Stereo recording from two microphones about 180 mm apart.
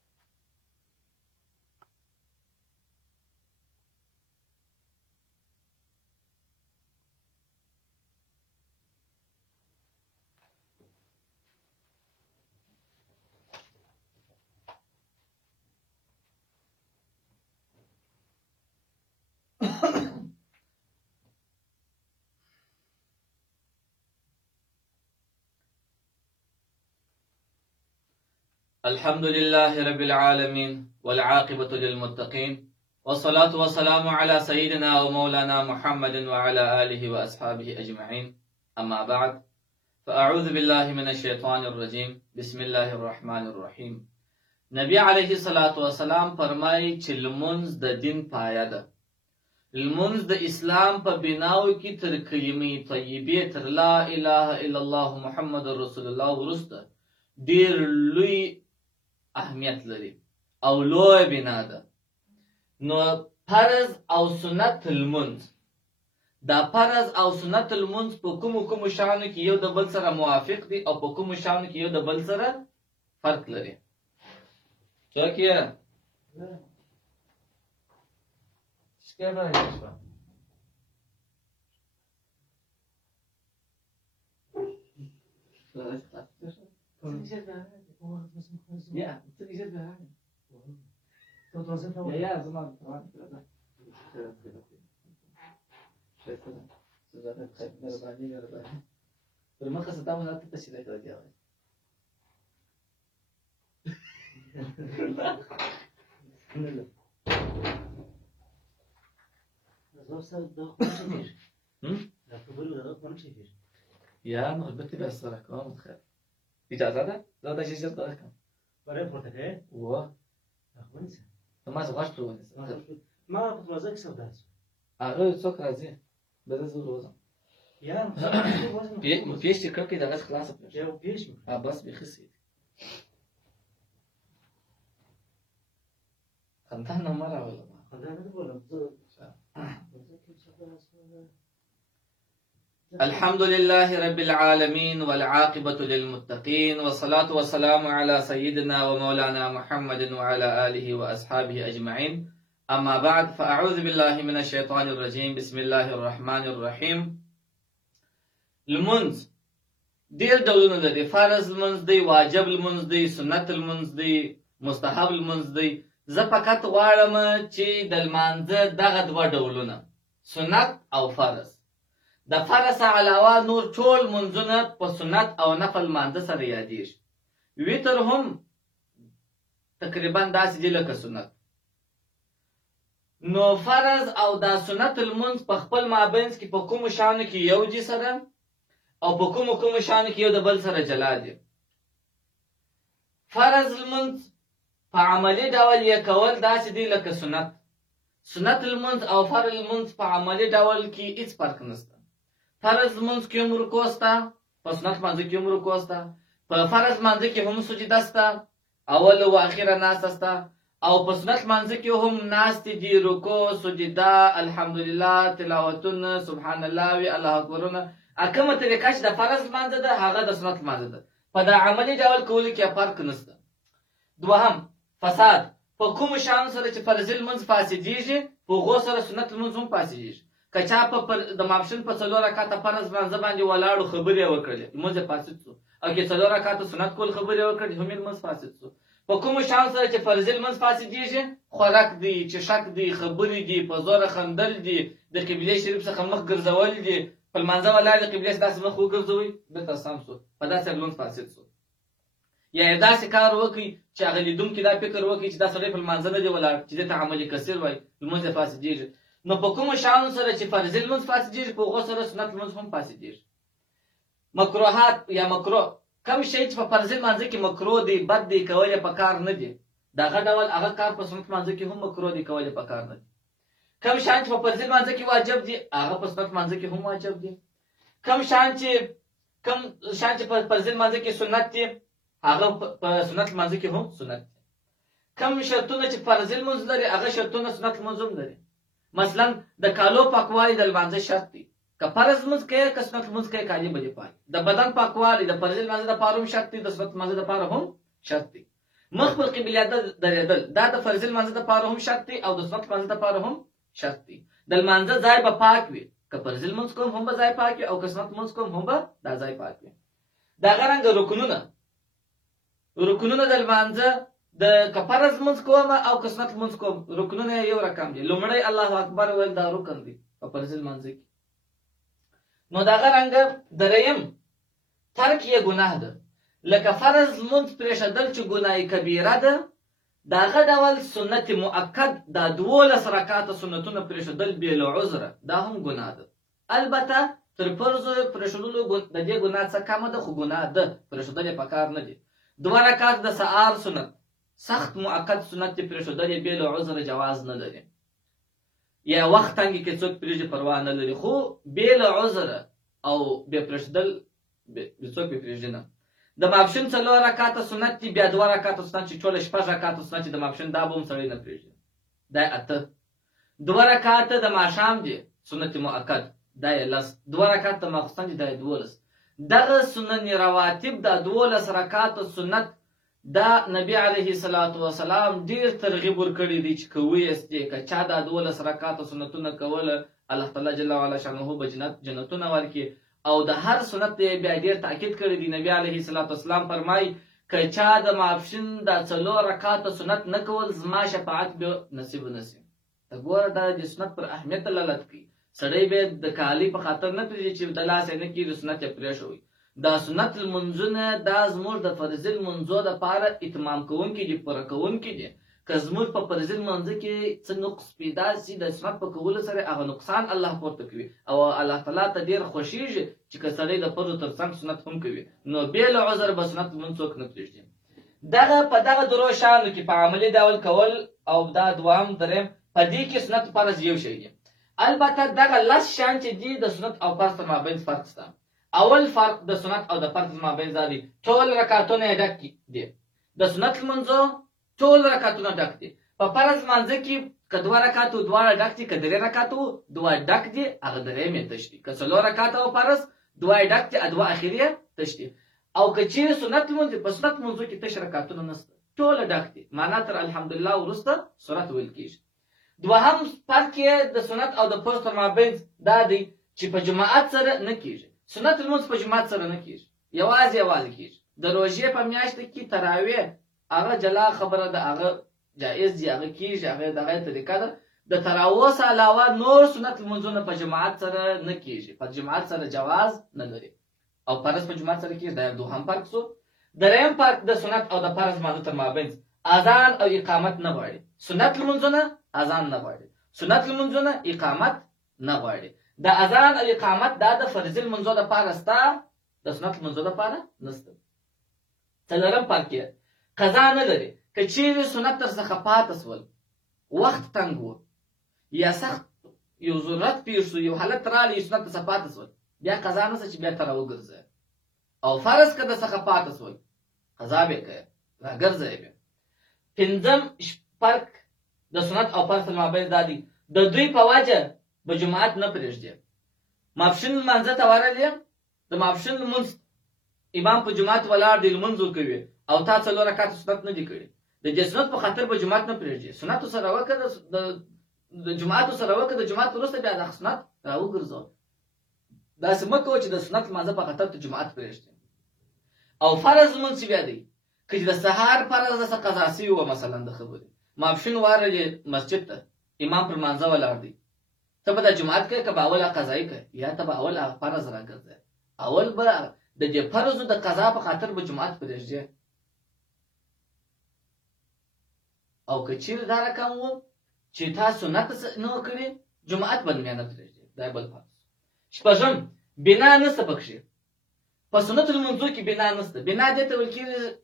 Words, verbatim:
Elhamdülillahi Rabbil alemin vel akibatu lil muttaqin ve salatu ve selamu ala seyyidina ve mevlana Muhammedin ve ala alihi ve ashabihi ecma'in. Amma ba'd. Fe'a'udhu billahi mineşşeytanirracim. Bismillahirrahmanirrahim. Nebi aleyhissalatu vesselam فرمایي چې لمونځ د دین پایه ده. لمونځ د اسلام په بناو کې تر کلمې طیبې تر لا اله الا الله محمد رسول الله وروسته ډیر لوی اهمیت لري او لوی بنا ده. نو فرض او سنت لمونځ، دا فرض او سنت لمونځ په کومو کومو شانو کې یو د بل سره موافق دي او په کومو شانو کې یو د بل سره فرق لري. چا کیا ¿Qué va a ir? Ya, usted dice de ahí. Entonces, ya, ya, zaman. Pero más que se estaba una teta si le queda ya. No. يا مغبتي بأسرك اه متخيل إجازة ده؟ لا ده جيجر ده كم برای پرتقال؟ و نخونیسه ما از غاش پرونیسه ما بطلازه کسو دست آره سوک رازی بده زور روزم یا پیش تکرر که دقیق خلاصه پیش یا پیش می آه بس بخیسی خندان نمارا ولا ما خندان نبولم الحمد لله رب العالمين والعاقبة للمتقين والصلاة والسلام على سيدنا ومولانا محمد وعلى آله وأصحابه أجمعين. أما بعد فأعوذ بالله من الشيطان الرجيم. بسم الله الرحمن الرحيم. المنز دير دولون لدي فرض المنز دي واجب المنز دي سنت المنز دي مستحب المنز دي زه فقط غواړم چې د لمانځه دغه دوه ډولونه سنت او فرض د فرض علاوه نور ټول منځونه په سنت او نفل مانځه سره یادېږي. ویتر هم تقریبا داسې دي لکه سنت. نو فرض او دا سنت المنځ په خپل مابینځ کې په کومو شانو کې یو دي سره او په کومو کومو شانو کې یو د بل سره جلا دي. فرض المنځ په عملی ډول یې کول داسې دي لکه سنت. سنت المنځ او فرض المنځ په عملی ډول کې هیڅ فرق نشته. فرض المنځ کې هم رکوع شته، په سنت مانځه کې هم رکوع شته، په فرض مانځه کې هم سجده شته، اول او اخره ناسته شته، او په سنت مانځه کې هم ناستې دي، رکوع، سجده، الحمدلله، تلاوتونه، سبحان الله وي، الله اکبرونه. کومه طریقه چې د فرض مانځه ده هغه د سنت مانځه ده. په دا عملی ډول کولو کې فرق نشته. دوهم فساد په کوم شان سره چې فرض المنځ فاسدېږي په هغو سره سنت المنځ هم فاسدېږي. که چا په د ماپښین په څلور رکعته فرض مانځه باندې ولاړو خبرې یې وکړلې لمونځ یې فاسد شو، او که څلور رکعته سنت کول خبرې یې وکړلې هم یې لمونځ فاسد شو. په کوم شان سره چې فرض المنځ فاسدېږي خوراک دی، چشک دی، خبرې دي، په زوره خندل دي، د قبلې شریف څخه مخ ګرځول دي، په لمانځه ولاړ د قبلې داسې مخ وګرځوئ بېرته سم شو، په داسې لمونځ فاسد شو. یا یې داسې کار وکړي چې هغه لیدونکي دا فکر وکړي چې دا سړی په لمانځه نه دی ولاړ چې دې ته عملي کثیر وایي لمونځ یې فاسدېږي. نو په کومو شیانو سره چې فرض لمونځ فاسدېږي په هغو سره سنت لمونځ هم فاسدېږي. مکروهات یا مکروه کوم شی چې په فرض لمانځه کې مکروه دی، بد دی، کول یې پکار نه دی، دغه ډول هغه کار په سنت لمانځه کې هم مکروه دی، کول یې پکار نه دی. کوم شیان چې په فرض لمانځه کې واجب دي هغه په سنت لمانځه کې هم واجب دي. کوم شیان چې کوم شیان چې په فرض لمانځه کې سنت دي هغه په سنت لمانځه کې هم سنت دي. کوم شرطونه چې فرض المنځ لري هغه شرطونه سنت المنځ لري. مثلا د کالو پاکوالی د لمانځه شرط دی. که فرض منځ کې که سنت منځ کې کالي به دي پاک. د بدن پاکوالی د فرض المنځ لپاره هم شرط دی، د سنت منځ لپاره هم شرط دی. مخ پر قبله درېدل دا د فرض المنځ لپاره هم شرط دی او د سنت منځ لپاره هم شرط دی. د لمانځه ځای به پاک وي، که فرض المنځ کوم هم به ځای پاک وي او که سنت منځ کوم هم به دا ځای پاک وي. دا غرنګ رکنونه رکنونه د لمانځه د کفارز منځ کوم او قسمت منځ کوم رکنونه یو رقم دي. لومړی الله اکبر ویل دا رکن دی په فرض منځ کې. نو دا غرنګ دریم ترک یې ګناه ده، لکه فرض منځ پرېښودل چې ګناه کبیره ده، داغه ډول سنت مؤکد دا دولس رکعاته سنتونه پرېښودل بې له عذره دا هم ګناه ده. البته تر فرضو پرېښودلو د دې ګناه څه کمه ده، خو ګناه ده، پرېښودل یې پکار نه دي. دوه رکعات د سهار سنت سخت مؤکد سنت دی پرېښودل یې بې له عذره جواز نه لري. یا وخت تنګي کې څوک پرېږدي پروا نه لري، خو بې له عذره او بې پرېښودل څوک بې پرېږدي نه. د ماپښین څلور رکعاته سنت دي، بیا دوه رکعاته سنت چې ټوله شپږ رکعاته سنت دي د ماپښین دا به هم سړی نه پرېږدي، دا یې اته. دوه رکعاته د ماښام دي سنت مؤکد دا یې لس. دوه رکعاته د ماخوستن دي دا یې دولس. دغه سنن رواتب دا دولس رکعاته سنت دا نبی علیه الصلاة والسلام ډیر ترغیب ورکړی دی چې کوی استې که چا دا دولس رکعاته سنتونه کوله الله تعالی جل وعلا شانه به جنت جنتونه ورکړي. او د هر سنت بیا ډیر تاکید کړی دی. نبی علیه الصلاة والسلام فرمایي که چا د ماپښین دا څلور رکعاته سنت نه کول زما شفاعت به نصیب نشي. ته ګوره دا د سنت پر اهمیت دلالت کوي. سړی به د کالی په خاطر نه پرېږدي چې د لاس یې نه کېږي سنت یې پرېښوي. دا سنت المنځونه دا زموږ د فرض المنځو دپاره اتمام کوونکي دي، پوره کوونکي دي. که زموږ په فرض المنځه کې څه نقص پیدا سي د سنت په کولو سره هغه نقصان الله پورته کوي او الله تعالی ته ډېر خوښیږي چې که سړی د فرضو تر څنګ سنت هم کوي نو بې له عذر به سنت لمونځ څوک نه پرېږدي. دغه په دغه درو شیانو کې په عملي ډول کول او دا دوام دریم په دې کې سنت فرض یو شی دی. البته دغه لس شیان چې دي د سنت او فرض تر مابین فرق شته. اول فرق د سنت او د فرض مابین دا دی ټول رکعتونه یې ډک دي. د سنت لمونځو ټول رکعتونه ډک دي. په فرض لمانځه کې که دوه رکعته دواړه ډک دي، که درې رکعته دوه ډک دي هغه درېیم یې تش دي. که څلور رکعته او فرض دوه یې ډک دي دوه اخري یې تش دي. او که چیرې سنت لمونځ په سنت لمونځو کې تش رکعتونه نشته، ټوله ډک دي. معنا تر الحمدلله وروسته سورت ویل کېږي. دوهم فرق یې د سنت او د فرض تر مابین دا دی چې په جماعت سره نه کېږي. سنت لمونځ په جماعت سره نه کېږي، یوازې یوازې کېږي. د روژې په میاشت کې تراویح هغه جلا خبره ده، هغه جایز دي، هغه کېږي، هغه دغه طریقه ده. د تراویح علاوه نور سنت لمونځونه په جماعت سره نه کېږي، په جماعت سره جواز نه لري. او فرض په جماعت سره کېږي. دا یو دوهم فرق شو. دریم فرق د سنت او د فرض لمانځه تر مابین اذان او اقامت نه غواړي. سنت لمونځونه اذان نه غواړي، سنت لمونځونه اقامت نه غواړي. د اذان او اقامت دا د فرض لمونځو دپاره شته، د سنت لمونځو دپاره نشته. څلورم فرق یې قضا نه لري. که چیرې سنت درڅخه پاته شول، وخت تنګ و یا سخت یو ضرورت پېښ شو، یو حالت راغلی سنت درڅخه پاته شول، بیا قضا نشته چې بیا ته راوګرځې. او فرض که درڅخه پاته شول قضا به یې کوې، راګرځې بیا. پنځم فرق د سنت او فرض مابین دا دی د دوی په وجه به جماعت نه پرېږدي. ماپښین لمانځه ته ورغلې، د ماپښین لمونځ امام په جماعت ولاړ دی لمونځ کوي او تا څلور رکعاته سنت نه دي کړي، د دې سنت په خاطر به جماعت نه پرېږدي. سنتو سره وکړه، د جماعتو سره وکړه، د جماعت وروسته بیا د سنت راوګرځوه. داسې مه کوه چې د سنت لمانځه په خاطر ته جماعت پرېږدي. او فرض لمونځ چې بیا دی که چې د سهار فرض داسې قضا سوي وه، مثلا د خبرې ماپښین ورغلې مسجد ته، امام پر لمانځه ولاړ دی، ته به دا جماعت کوې که به اول قضایي کوې یا ته به اول فرض راګرځې؟ اول به د دې فرضو د قضا په خاطر به جماعت پرېږدې. او که چیرې دا رقم و چې تا سنت نه و کړي جماعت به نه پرېږدې، دا بل فرض. شپږم بنا نشته پکښې. په سنت لمونځو کې بنا نشته. بنا دې ته ویل کېږي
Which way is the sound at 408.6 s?
10° right (ahead or behind).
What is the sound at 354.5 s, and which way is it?
Speech, 10° right (ahead or behind).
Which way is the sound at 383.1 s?
10° right (ahead or behind).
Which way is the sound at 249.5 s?
20° right (ahead or behind).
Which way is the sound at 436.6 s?
15° right (ahead or behind).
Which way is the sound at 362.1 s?
10° right (ahead or behind).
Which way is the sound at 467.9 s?
15° right (ahead or behind).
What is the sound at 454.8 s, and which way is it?
A man's voice, 15° right (ahead or behind).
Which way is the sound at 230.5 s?
15° right (ahead or behind).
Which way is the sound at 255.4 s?
15° right (ahead or behind).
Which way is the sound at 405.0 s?
10° right (ahead or behind).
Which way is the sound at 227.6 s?
15° right (ahead or behind).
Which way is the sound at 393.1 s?
10° right (ahead or behind).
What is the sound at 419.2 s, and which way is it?
A man's voice, 10° right (ahead or behind).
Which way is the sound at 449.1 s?
10° right (ahead or behind).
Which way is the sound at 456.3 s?
5° right (ahead or behind).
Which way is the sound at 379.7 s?
10° right (ahead or behind).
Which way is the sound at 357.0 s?
10° right (ahead or behind).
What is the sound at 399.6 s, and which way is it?
Speech, 10° right (ahead or behind).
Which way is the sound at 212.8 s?
10° right (ahead or behind).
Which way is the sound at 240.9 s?
15° right (ahead or behind).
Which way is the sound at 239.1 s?
10° right (ahead or behind).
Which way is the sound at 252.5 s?
15° right (ahead or behind).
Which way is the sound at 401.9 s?
10° right (ahead or behind).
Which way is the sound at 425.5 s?
Centre (ahead or behind).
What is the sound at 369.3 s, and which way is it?
Speech, 10° right (ahead or behind).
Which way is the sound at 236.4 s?
10° right (ahead or behind).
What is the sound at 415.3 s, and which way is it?
A man's voice, 10° right (ahead or behind).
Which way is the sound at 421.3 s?
15° right (ahead or behind).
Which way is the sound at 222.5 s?
15° right (ahead or behind).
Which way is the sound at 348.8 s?
10° right (ahead or behind).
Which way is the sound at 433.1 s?
5° right (ahead or behind).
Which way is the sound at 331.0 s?
10° right (ahead or behind).